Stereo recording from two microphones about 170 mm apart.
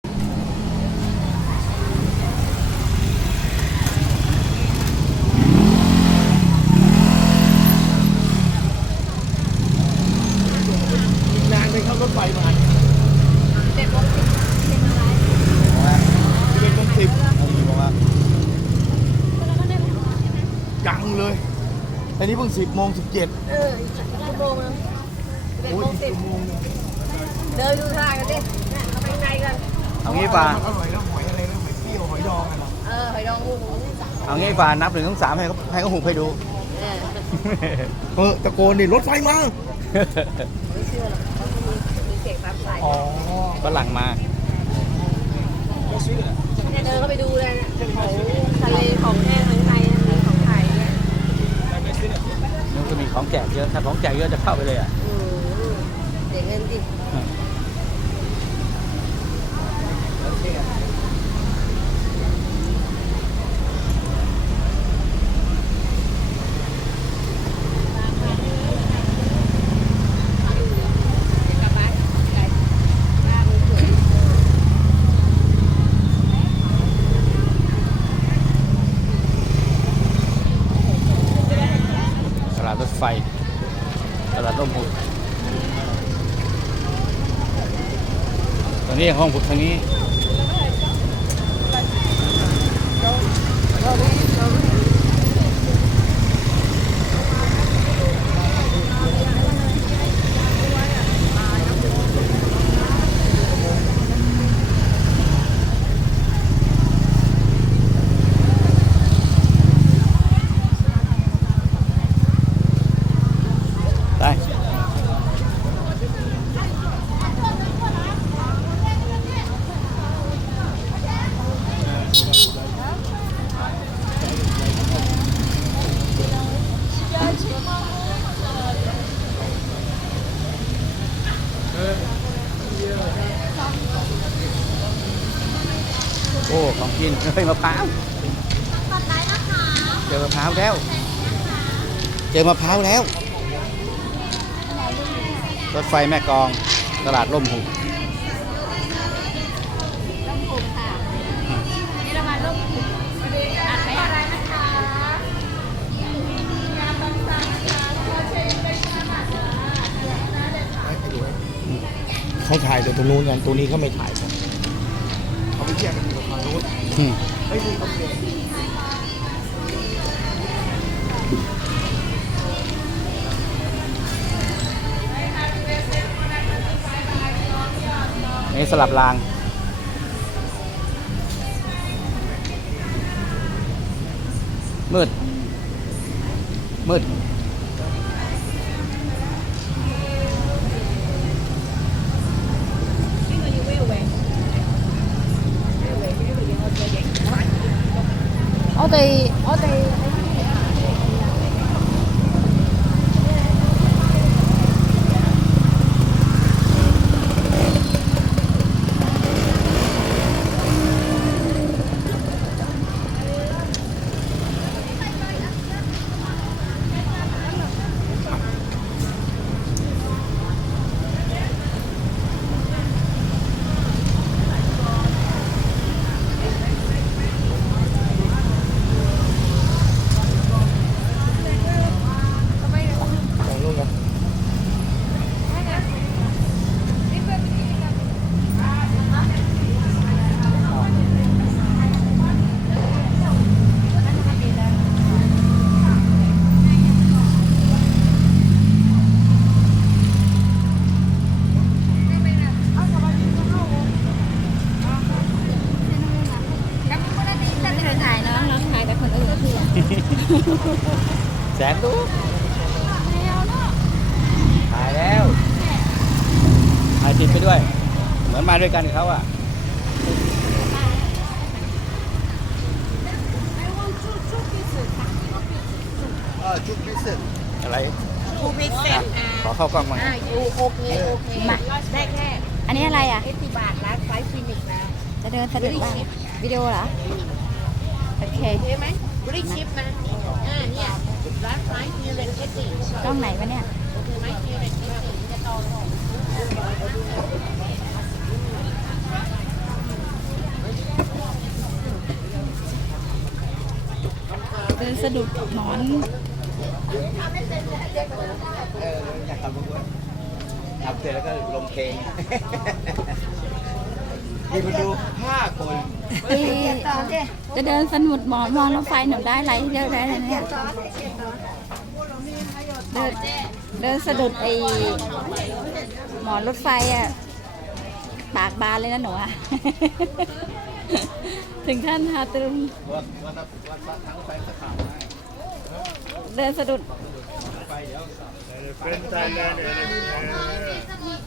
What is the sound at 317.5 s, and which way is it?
Speech, 30° right (ahead or behind).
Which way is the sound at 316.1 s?
15° right (ahead or behind).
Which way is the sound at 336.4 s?
30° right (ahead or behind).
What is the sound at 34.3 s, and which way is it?
Speech, 15° left (ahead or behind).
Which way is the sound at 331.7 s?
30° right (ahead or behind).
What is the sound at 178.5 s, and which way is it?
Speech, 20° left (ahead or behind).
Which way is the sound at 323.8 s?
20° right (ahead or behind).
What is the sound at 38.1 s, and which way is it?
Speech, 45° left (ahead or behind).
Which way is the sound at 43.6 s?
10° right (ahead or behind).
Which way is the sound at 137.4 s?
15° left (ahead or behind).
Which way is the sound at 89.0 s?
35° left (ahead or behind).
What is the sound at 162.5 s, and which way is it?
Speech, 65° left (ahead or behind).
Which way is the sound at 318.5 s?
25° right (ahead or behind).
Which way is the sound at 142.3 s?
30° left (ahead or behind).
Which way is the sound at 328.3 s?
25° right (ahead or behind).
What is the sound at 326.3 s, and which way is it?
Speech, 20° right (ahead or behind).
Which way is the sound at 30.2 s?
10° left (ahead or behind).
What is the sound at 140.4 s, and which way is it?
Speech, 5° left (ahead or behind).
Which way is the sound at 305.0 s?
35° right (ahead or behind).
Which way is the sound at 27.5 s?
15° right (ahead or behind).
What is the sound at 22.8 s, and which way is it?
Speech, 25° left (ahead or behind).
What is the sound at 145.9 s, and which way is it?
Speech, 5° right (ahead or behind).